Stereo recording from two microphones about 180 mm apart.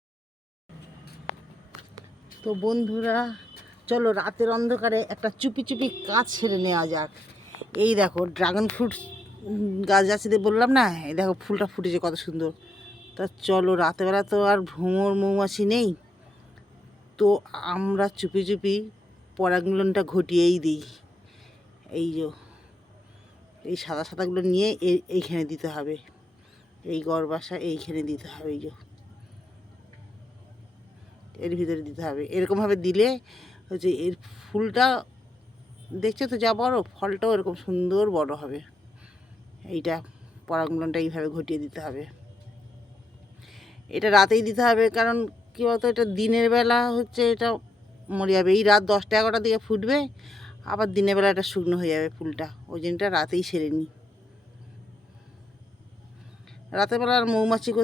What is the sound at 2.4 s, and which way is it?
Speech, 5° right (ahead or behind).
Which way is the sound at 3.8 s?
10° right (ahead or behind).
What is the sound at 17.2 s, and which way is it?
Speech, centre (ahead or behind).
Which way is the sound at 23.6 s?
Centre (ahead or behind).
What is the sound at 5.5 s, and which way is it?
Speech, 30° right (ahead or behind).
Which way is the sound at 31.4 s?
5° left (ahead or behind).